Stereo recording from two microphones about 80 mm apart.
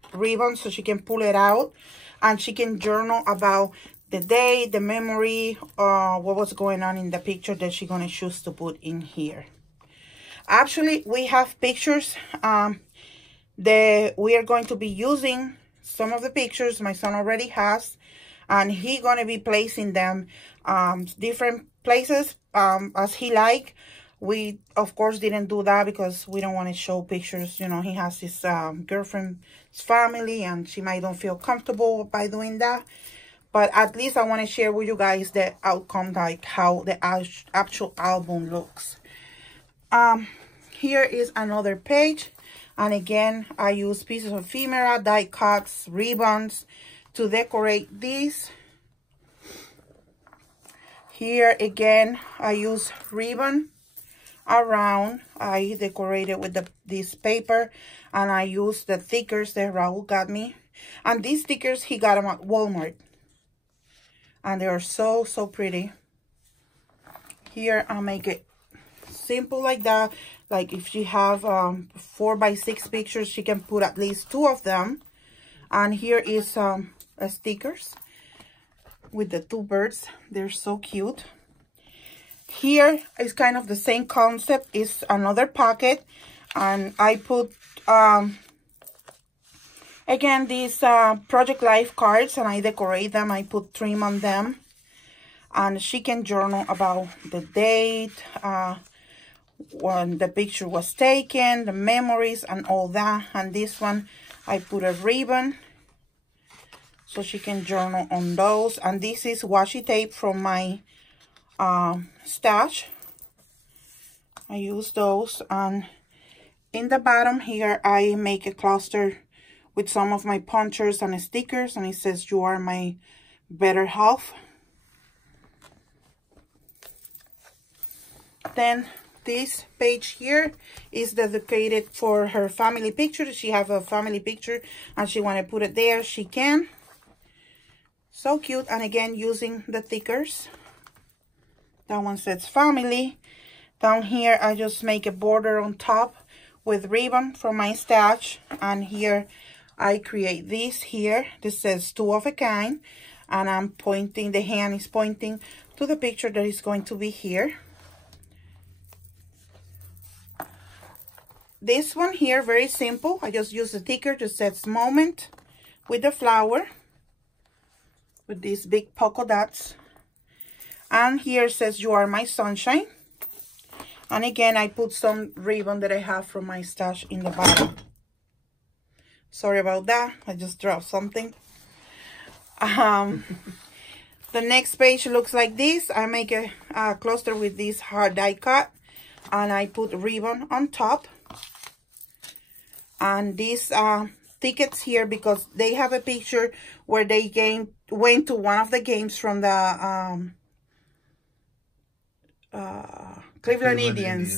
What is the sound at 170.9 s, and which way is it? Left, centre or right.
Speech, centre.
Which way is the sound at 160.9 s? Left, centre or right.
Left.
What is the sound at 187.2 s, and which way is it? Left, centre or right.
Speech, left.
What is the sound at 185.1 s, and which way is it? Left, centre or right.
Speech, centre.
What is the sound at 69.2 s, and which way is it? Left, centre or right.
Speech, centre.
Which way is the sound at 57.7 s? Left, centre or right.
Centre.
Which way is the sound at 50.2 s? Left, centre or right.
Left.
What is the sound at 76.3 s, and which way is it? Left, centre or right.
Speech, left.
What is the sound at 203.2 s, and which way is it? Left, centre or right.
Speech, centre.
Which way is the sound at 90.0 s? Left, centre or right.
Centre.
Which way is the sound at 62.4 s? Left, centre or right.
Centre.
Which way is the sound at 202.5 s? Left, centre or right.
Centre.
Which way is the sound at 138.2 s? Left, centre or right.
Left.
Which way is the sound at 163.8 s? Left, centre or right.
Left.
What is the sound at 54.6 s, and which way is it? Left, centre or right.
A woman's voice, centre.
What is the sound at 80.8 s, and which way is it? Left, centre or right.
Speech, centre.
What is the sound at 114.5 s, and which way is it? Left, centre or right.
Speech, centre.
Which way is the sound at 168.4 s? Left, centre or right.
Centre.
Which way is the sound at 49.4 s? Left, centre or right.
Centre.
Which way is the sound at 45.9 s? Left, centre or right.
Centre.